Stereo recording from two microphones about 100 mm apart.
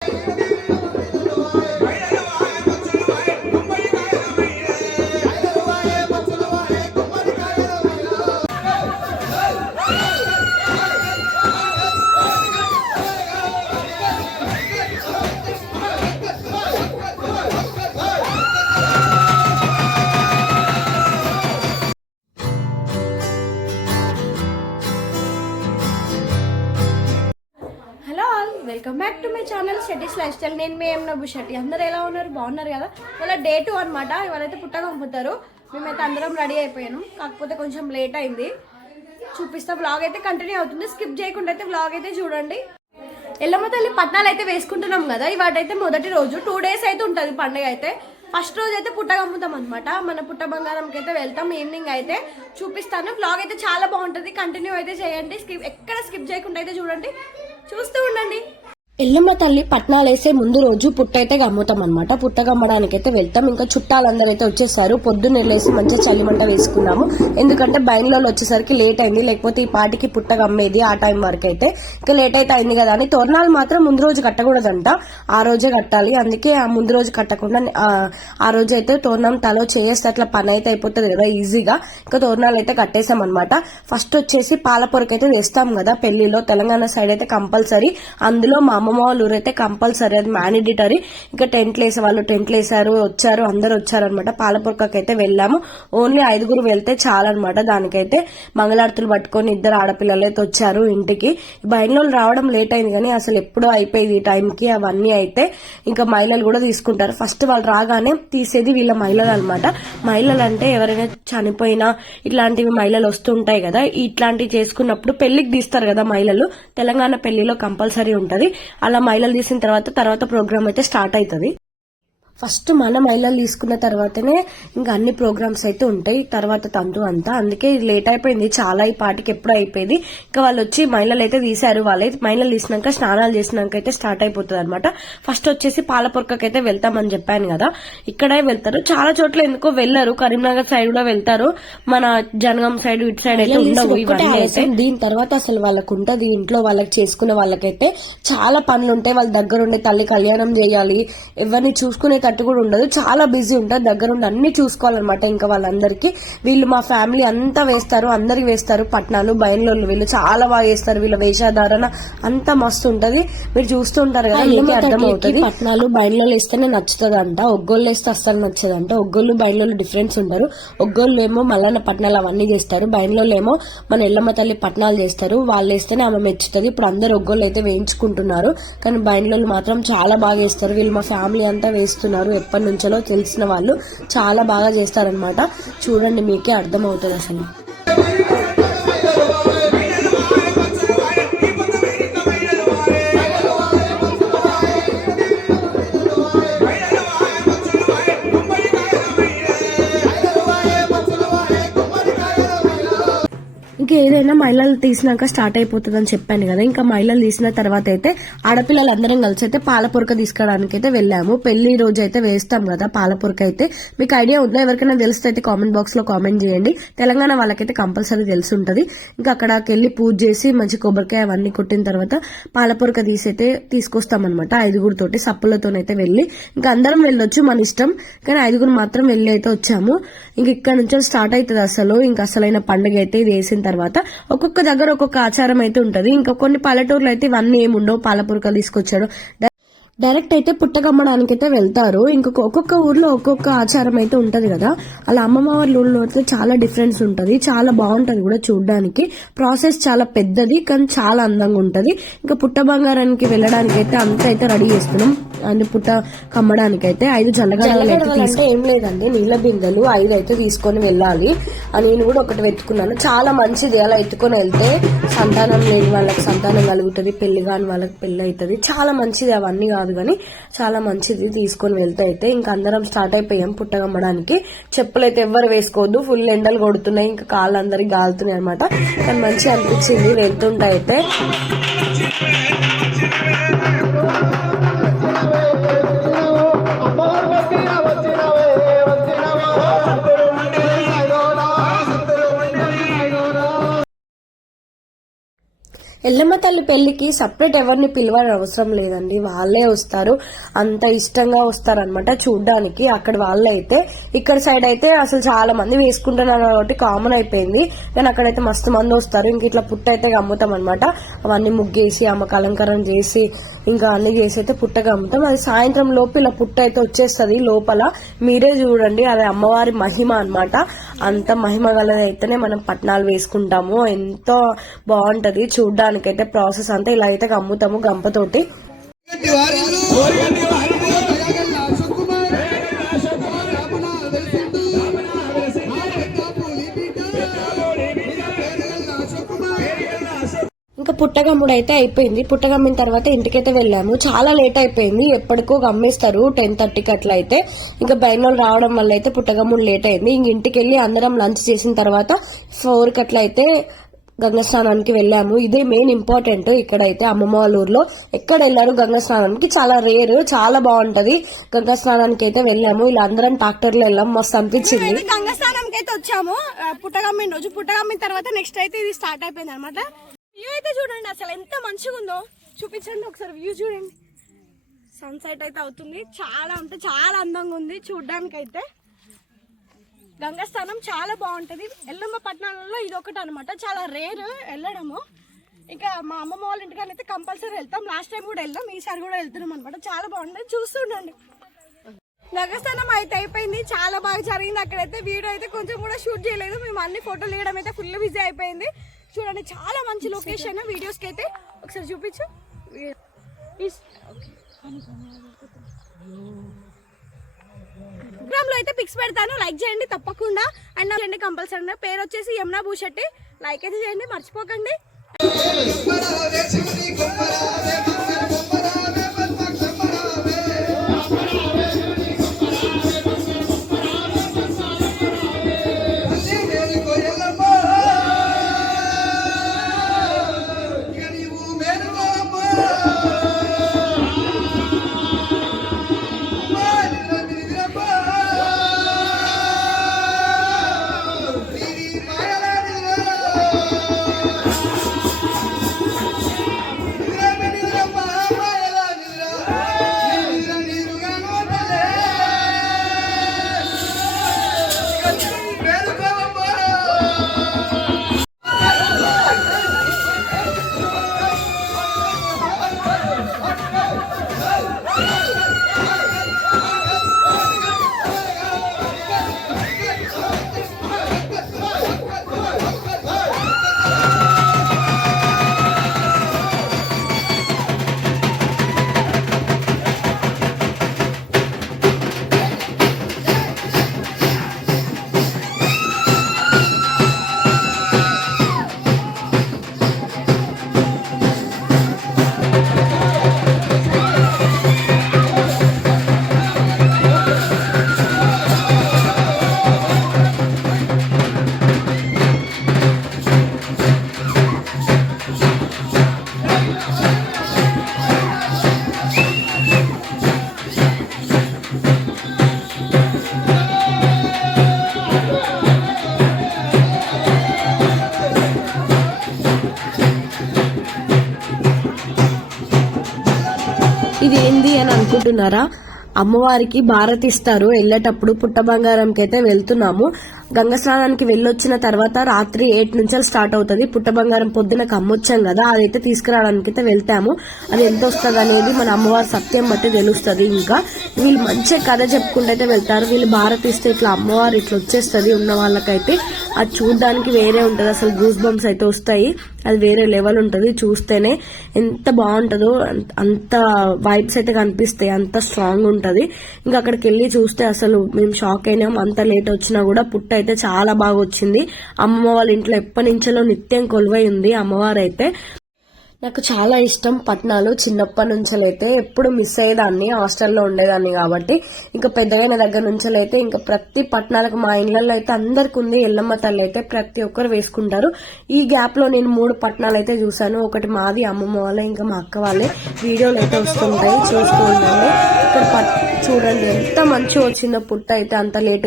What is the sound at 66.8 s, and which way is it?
A woman's voice, 30° right (ahead or behind).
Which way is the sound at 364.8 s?
Centre (ahead or behind).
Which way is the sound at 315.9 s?
25° right (ahead or behind).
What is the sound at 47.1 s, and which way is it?
A woman's voice, centre (ahead or behind).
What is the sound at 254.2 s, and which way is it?
A woman's voice, 25° right (ahead or behind).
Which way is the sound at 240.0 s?
50° right (ahead or behind).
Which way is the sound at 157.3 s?
25° right (ahead or behind).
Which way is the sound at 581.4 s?
15° right (ahead or behind).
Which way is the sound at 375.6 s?
85° right.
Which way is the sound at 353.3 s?
45° right (ahead or behind).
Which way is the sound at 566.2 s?
55° right (ahead or behind).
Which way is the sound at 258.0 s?
55° right (ahead or behind).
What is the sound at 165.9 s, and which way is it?
A woman's voice, 65° right (ahead or behind).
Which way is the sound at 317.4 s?
25° right (ahead or behind).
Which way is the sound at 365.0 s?
20° left (ahead or behind).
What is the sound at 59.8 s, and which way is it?
A woman's voice, 65° right (ahead or behind).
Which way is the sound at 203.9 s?
35° right (ahead or behind).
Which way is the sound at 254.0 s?
Centre (ahead or behind).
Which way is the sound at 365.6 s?
Centre (ahead or behind).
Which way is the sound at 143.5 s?
80° right.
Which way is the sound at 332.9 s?
Centre (ahead or behind).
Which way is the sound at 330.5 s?
Centre (ahead or behind).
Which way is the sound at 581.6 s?
25° right (ahead or behind).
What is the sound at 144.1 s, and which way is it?
A woman's voice, 70° right (ahead or behind).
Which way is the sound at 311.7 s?
40° right (ahead or behind).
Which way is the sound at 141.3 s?
5° right (ahead or behind).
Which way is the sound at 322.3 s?
10° right (ahead or behind).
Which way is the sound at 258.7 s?
40° right (ahead or behind).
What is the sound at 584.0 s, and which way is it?
A woman's voice, 25° right (ahead or behind).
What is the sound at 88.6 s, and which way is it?
A woman's voice, 15° right (ahead or behind).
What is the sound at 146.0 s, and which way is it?
A woman's voice, 45° right (ahead or behind).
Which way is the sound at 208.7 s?
70° right (ahead or behind).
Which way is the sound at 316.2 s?
35° right (ahead or behind).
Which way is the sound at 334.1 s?
Centre (ahead or behind).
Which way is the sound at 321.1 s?
15° right (ahead or behind).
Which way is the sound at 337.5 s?
Centre (ahead or behind).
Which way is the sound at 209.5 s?
40° right (ahead or behind).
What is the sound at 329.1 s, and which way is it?
Speech, centre (ahead or behind).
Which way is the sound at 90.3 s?
15° right (ahead or behind).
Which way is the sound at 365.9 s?
20° left (ahead or behind).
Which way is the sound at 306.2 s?
25° right (ahead or behind).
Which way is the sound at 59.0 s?
80° right.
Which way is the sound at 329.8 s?
Centre (ahead or behind).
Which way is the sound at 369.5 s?
15° left (ahead or behind).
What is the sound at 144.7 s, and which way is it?
Speech, 55° right (ahead or behind).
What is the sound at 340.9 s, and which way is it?
A woman's voice, 70° right (ahead or behind).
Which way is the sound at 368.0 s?
Centre (ahead or behind).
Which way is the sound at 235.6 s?
20° right (ahead or behind).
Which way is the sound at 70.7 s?
40° right (ahead or behind).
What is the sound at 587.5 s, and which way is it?
A woman's voice, 20° right (ahead or behind).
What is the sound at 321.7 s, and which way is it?
A woman's voice, 25° right (ahead or behind).